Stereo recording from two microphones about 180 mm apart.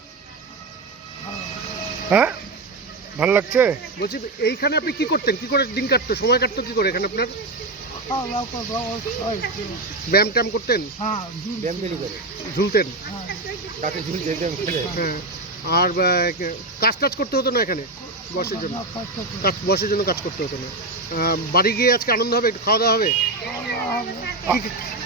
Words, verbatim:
হ্যাঁ ভালো লাগছে? বলছি এইখানে আপনি কি করতেন, কি করে দিন কাটতো, সময় কাটতো কি করে এখানে আপনার? ব্যায়াম ট্যাম করতেন? ব্যায়াম করে ঝুলতেন? হ্যাঁ। আর কাজ টাজ করতে হতো না এখানে বসের জন্য? কাজ বসের জন্য কাজ করতে হতো না। বাড়ি গিয়ে আজকে আনন্দ হবে, একটু খাওয়া দাওয়া হবে?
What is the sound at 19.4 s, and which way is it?
Speech, 65° left (ahead or behind).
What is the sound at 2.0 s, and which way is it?
Speech, 10° right (ahead or behind).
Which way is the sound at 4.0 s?
65° left (ahead or behind).